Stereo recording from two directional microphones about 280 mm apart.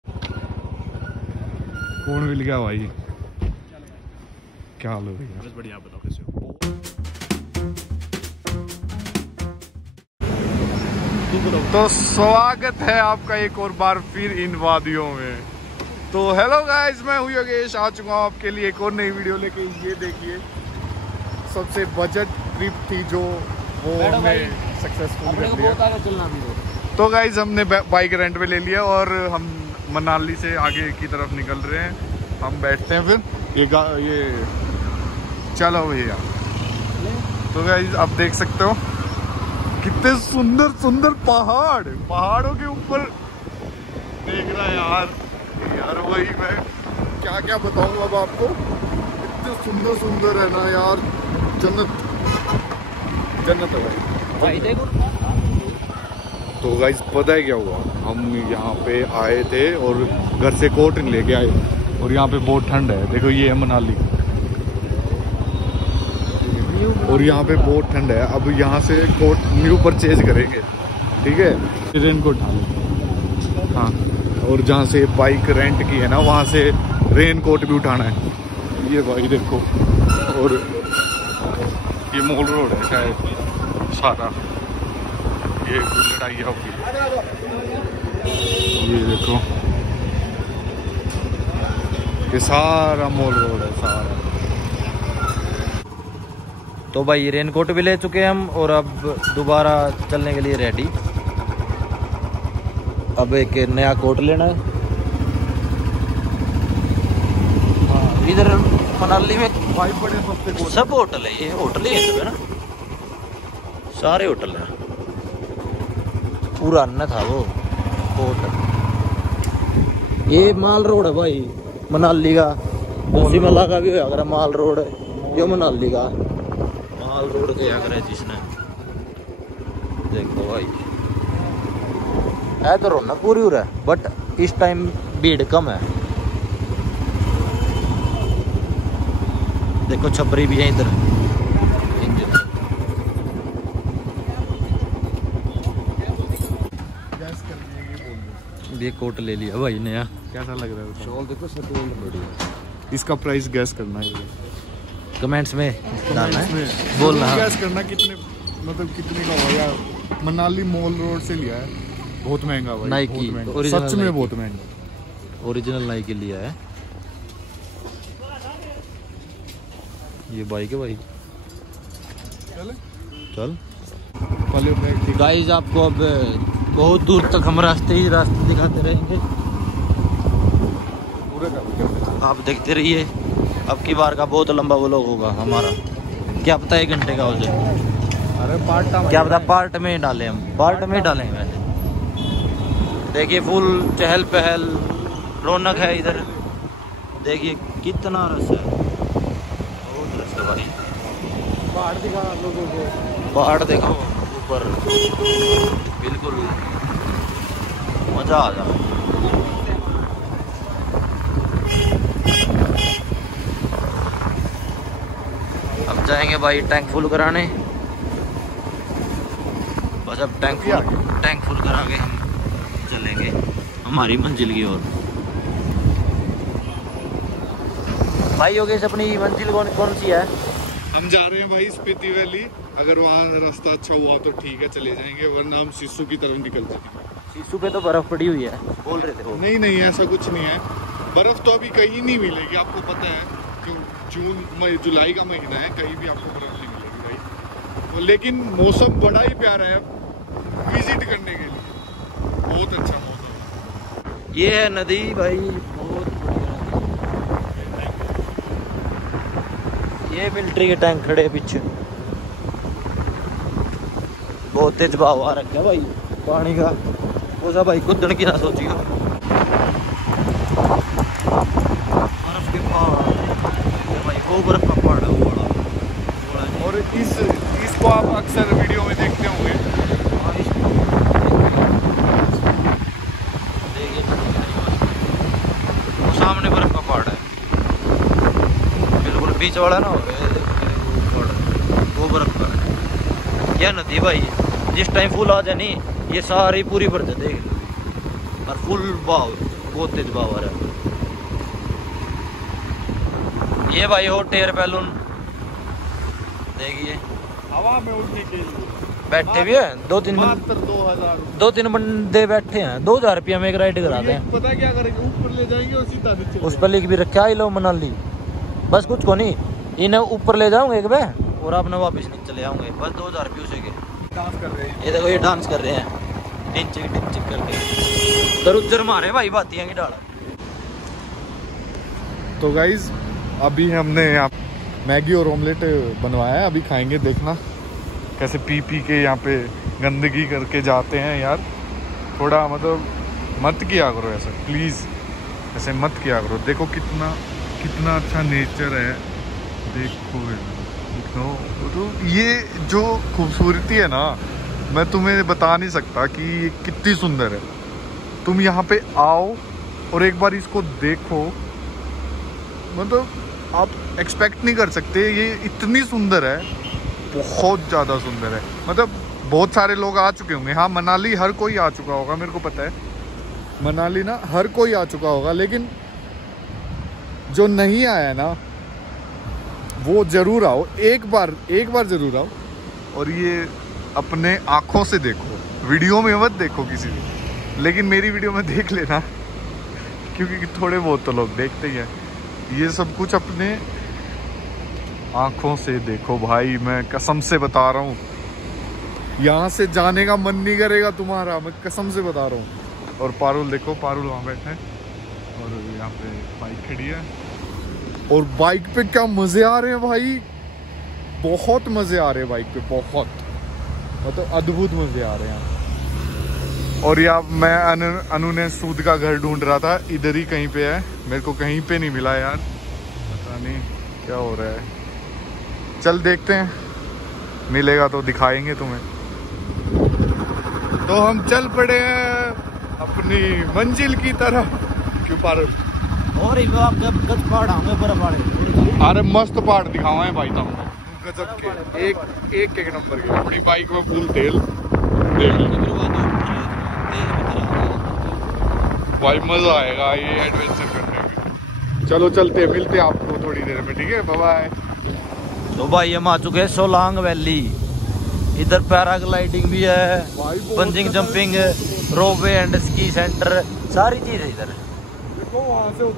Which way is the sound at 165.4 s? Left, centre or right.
Centre.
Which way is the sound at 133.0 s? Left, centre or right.
Centre.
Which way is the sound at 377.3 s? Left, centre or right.
Centre.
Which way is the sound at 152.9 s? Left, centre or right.
Centre.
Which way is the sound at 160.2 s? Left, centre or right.
Centre.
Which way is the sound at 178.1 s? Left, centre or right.
Centre.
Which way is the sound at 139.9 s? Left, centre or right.
Centre.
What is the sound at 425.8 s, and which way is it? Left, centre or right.
Speech, centre.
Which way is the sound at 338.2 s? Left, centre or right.
Centre.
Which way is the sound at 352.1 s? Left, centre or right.
Centre.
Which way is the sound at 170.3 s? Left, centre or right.
Centre.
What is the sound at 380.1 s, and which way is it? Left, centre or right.
Speech, centre.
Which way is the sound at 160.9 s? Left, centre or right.
Right.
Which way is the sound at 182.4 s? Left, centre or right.
Centre.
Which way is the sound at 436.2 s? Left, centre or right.
Centre.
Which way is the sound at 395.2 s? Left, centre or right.
Centre.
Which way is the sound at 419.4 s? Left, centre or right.
Centre.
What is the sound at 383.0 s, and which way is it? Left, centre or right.
Speech, centre.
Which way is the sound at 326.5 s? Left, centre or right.
Centre.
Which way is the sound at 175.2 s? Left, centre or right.
Right.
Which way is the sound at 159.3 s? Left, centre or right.
Right.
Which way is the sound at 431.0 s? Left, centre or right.
Centre.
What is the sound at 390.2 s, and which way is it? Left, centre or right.
Speech, centre.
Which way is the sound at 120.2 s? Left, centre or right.
Centre.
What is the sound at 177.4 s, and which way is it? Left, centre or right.
Speech, centre.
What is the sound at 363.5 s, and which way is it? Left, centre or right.
Speech, right.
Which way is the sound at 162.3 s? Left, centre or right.
Centre.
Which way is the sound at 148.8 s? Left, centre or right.
Centre.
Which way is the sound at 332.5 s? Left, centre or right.
Centre.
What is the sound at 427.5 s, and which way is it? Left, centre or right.
Speech, centre.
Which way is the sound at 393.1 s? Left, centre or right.
Centre.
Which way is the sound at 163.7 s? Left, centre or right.
Centre.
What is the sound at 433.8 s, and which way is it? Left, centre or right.
Speech, centre.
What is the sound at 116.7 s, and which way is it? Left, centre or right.
A man's voice, centre.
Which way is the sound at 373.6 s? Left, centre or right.
Centre.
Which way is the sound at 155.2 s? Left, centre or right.
Centre.